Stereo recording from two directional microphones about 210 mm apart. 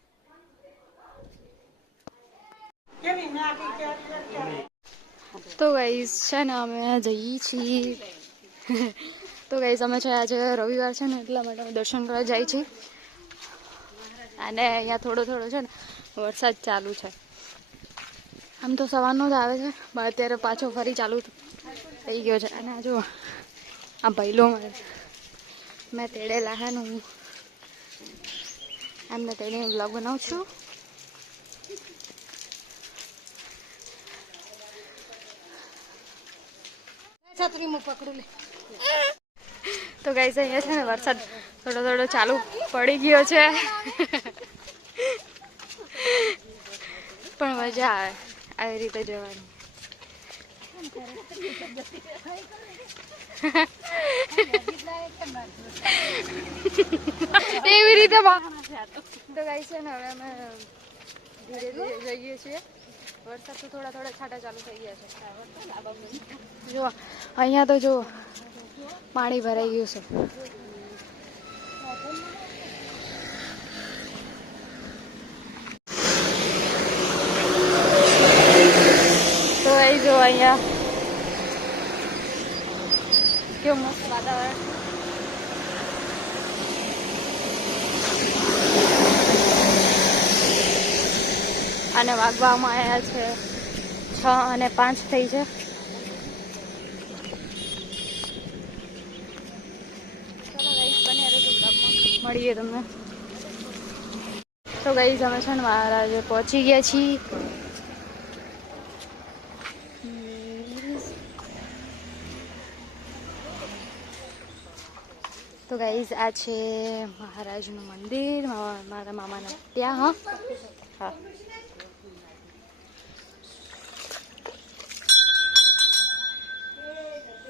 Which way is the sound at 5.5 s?
10° right (ahead or behind).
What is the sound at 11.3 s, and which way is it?
Speech, 40° right (ahead or behind).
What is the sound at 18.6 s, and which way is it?
Speech, 25° right (ahead or behind).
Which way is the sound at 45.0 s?
Centre (ahead or behind).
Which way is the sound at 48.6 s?
10° right (ahead or behind).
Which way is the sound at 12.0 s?
15° right (ahead or behind).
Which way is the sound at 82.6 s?
25° right (ahead or behind).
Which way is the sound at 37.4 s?
30° right (ahead or behind).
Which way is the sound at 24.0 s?
50° right (ahead or behind).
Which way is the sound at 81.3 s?
45° right (ahead or behind).